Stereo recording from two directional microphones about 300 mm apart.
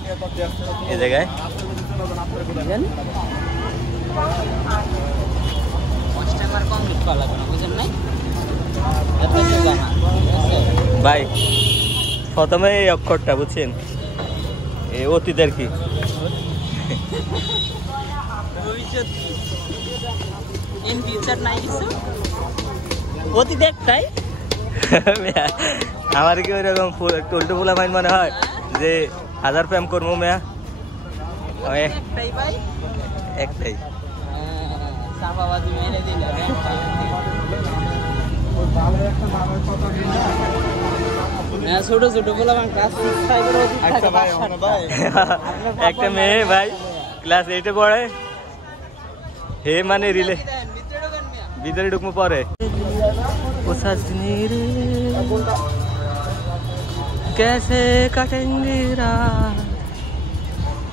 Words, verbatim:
এই জায়গায় ভাই প্রথমে এই অক্ষরটা বুঝছেন এই অতীতের কি অতীত একটাই আমার কি ওইরকম উল্টো পোলা মাইন মনে হয় যে হাজার প্রেম করবো মেয়া একটাই ছোট ছোট পোলা একটা মেয়ে ভাই ক্লাস এইটে পড়ে হে মানে রিলে ভিতরে ঢুকবো পরে कैसे कटेंगे रात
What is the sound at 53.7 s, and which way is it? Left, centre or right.
Speech, centre.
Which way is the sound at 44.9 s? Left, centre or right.
Centre.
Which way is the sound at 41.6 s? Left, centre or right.
Centre.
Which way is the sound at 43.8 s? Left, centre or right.
Left.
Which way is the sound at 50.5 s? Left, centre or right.
Centre.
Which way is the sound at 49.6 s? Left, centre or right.
Centre.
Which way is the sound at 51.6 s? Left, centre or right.
Centre.